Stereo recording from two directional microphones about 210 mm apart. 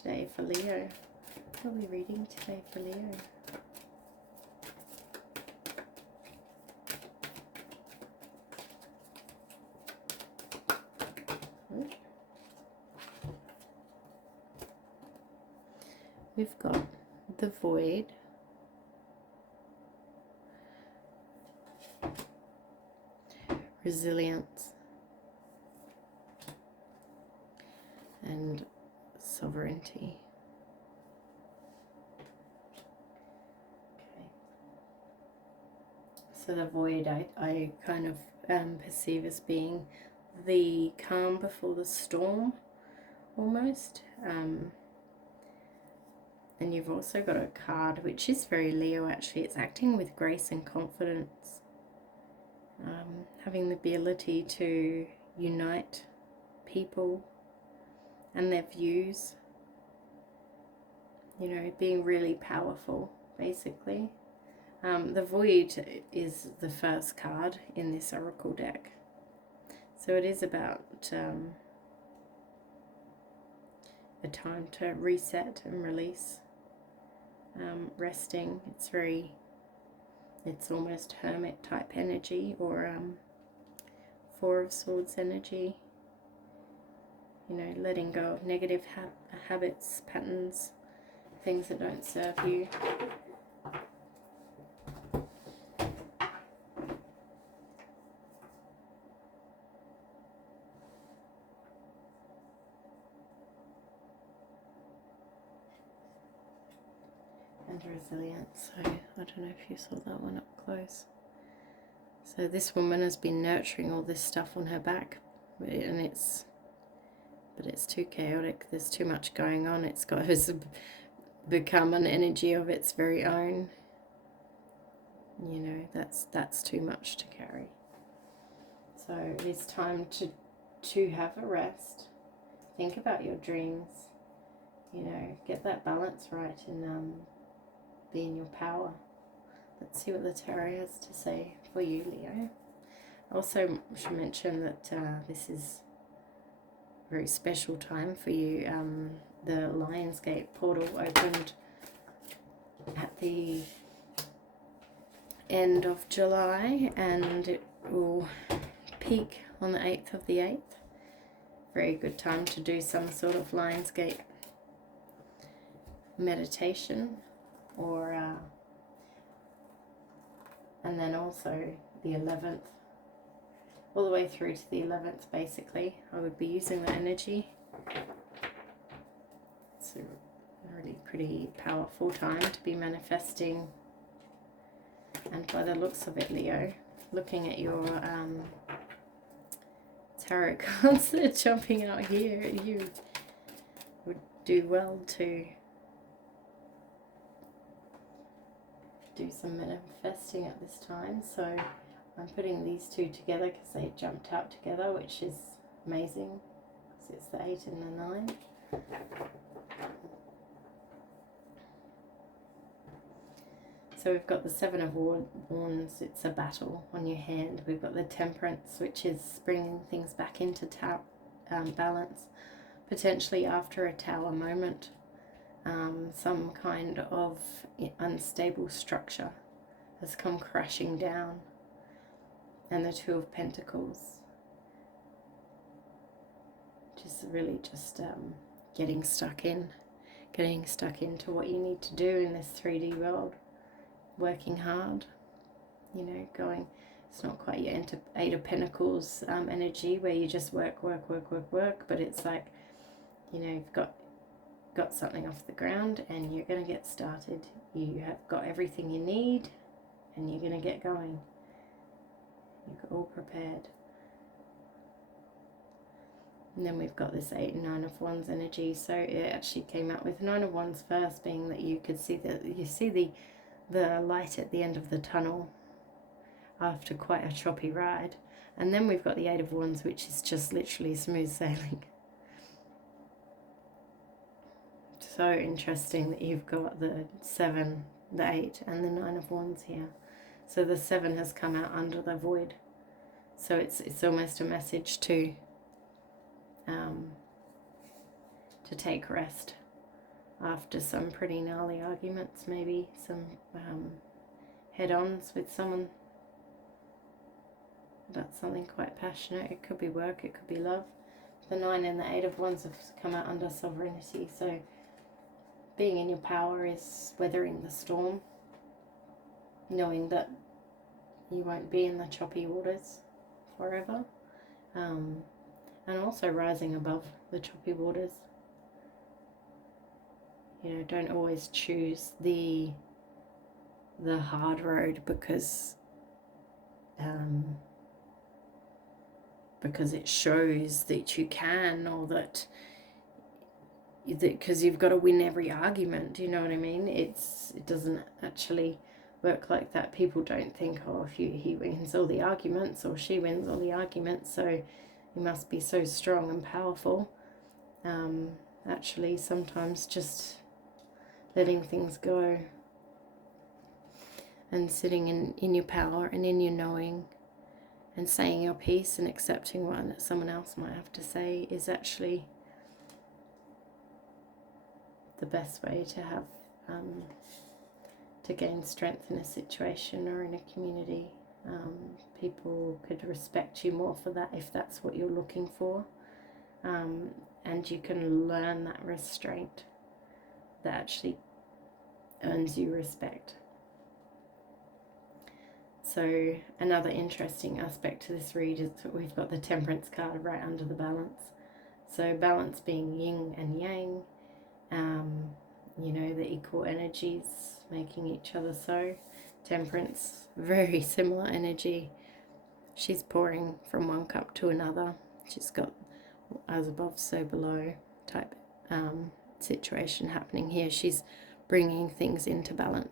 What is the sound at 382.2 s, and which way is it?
Speech, 55° right (ahead or behind).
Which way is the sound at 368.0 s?
50° right (ahead or behind).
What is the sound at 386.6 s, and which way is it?
Speech, 50° right (ahead or behind).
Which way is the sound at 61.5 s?
50° right (ahead or behind).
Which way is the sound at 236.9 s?
50° right (ahead or behind).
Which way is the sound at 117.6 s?
50° right (ahead or behind).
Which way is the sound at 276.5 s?
50° right (ahead or behind).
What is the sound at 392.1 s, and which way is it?
Speech, 50° right (ahead or behind).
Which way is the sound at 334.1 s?
50° right (ahead or behind).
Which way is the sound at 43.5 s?
50° right (ahead or behind).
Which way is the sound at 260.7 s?
50° right (ahead or behind).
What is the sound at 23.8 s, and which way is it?
Speech, 40° right (ahead or behind).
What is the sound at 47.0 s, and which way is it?
Speech, 50° right (ahead or behind).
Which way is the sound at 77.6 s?
45° right (ahead or behind).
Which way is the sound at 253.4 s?
50° right (ahead or behind).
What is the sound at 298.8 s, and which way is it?
Speech, 50° right (ahead or behind).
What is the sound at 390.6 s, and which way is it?
Speech, 50° right (ahead or behind).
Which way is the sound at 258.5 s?
50° right (ahead or behind).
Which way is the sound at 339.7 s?
50° right (ahead or behind).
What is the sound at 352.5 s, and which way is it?
Speech, 55° right (ahead or behind).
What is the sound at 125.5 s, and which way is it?
Speech, 50° right (ahead or behind).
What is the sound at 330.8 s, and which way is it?
Speech, 50° right (ahead or behind).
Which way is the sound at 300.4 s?
50° right (ahead or behind).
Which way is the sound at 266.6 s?
55° right (ahead or behind).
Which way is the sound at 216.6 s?
60° right (ahead or behind).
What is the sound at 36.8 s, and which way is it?
A woman's voice, 50° right (ahead or behind).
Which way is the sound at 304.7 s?
50° right (ahead or behind).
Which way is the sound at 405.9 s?
50° right (ahead or behind).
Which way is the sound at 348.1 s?
55° right (ahead or behind).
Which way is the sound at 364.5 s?
50° right (ahead or behind).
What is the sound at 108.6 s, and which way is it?
Speech, 50° right (ahead or behind).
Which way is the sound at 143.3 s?
55° right (ahead or behind).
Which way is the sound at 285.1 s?
50° right (ahead or behind).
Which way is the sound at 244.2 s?
50° right (ahead or behind).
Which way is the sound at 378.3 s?
50° right (ahead or behind).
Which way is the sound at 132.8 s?
55° right (ahead or behind).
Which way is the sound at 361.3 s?
55° right (ahead or behind).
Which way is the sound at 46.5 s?
50° right (ahead or behind).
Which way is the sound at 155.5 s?
50° right (ahead or behind).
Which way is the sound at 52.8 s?
50° right (ahead or behind).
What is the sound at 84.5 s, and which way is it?
Speech, 50° right (ahead or behind).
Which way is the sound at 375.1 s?
50° right (ahead or behind).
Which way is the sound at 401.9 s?
50° right (ahead or behind).